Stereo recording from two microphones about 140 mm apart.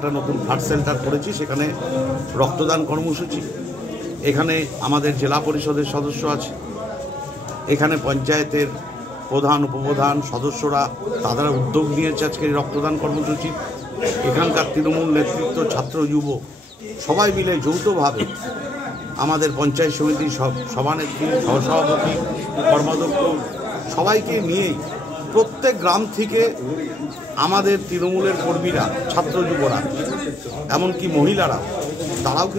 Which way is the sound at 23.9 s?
25° right (ahead or behind).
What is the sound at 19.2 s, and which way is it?
A man's voice, 25° right (ahead or behind).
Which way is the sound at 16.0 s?
20° right (ahead or behind).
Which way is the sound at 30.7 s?
20° right (ahead or behind).